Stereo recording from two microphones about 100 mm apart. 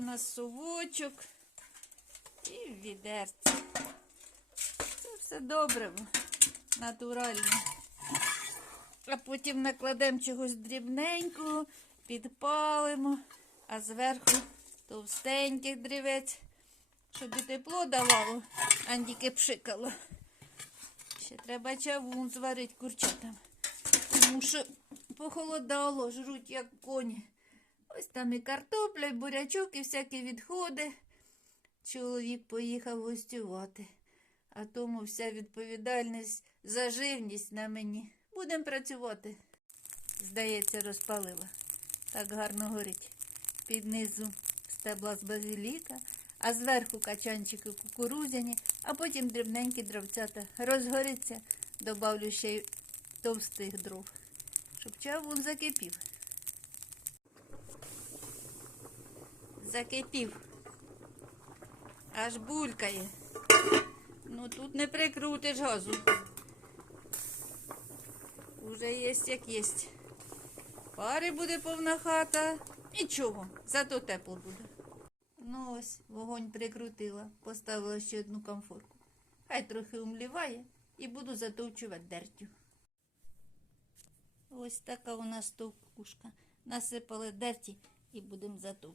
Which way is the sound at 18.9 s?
10° left (ahead or behind).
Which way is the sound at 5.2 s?
20° left (ahead or behind).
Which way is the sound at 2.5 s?
5° left (ahead or behind).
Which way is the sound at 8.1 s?
15° right (ahead or behind).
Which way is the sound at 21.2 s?
10° left (ahead or behind).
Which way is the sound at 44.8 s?
20° left (ahead or behind).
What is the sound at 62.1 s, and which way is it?
Speech, 5° left (ahead or behind).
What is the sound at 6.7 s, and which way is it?
Cutlery, centre (ahead or behind).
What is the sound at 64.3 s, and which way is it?
Speech, 10° left (ahead or behind).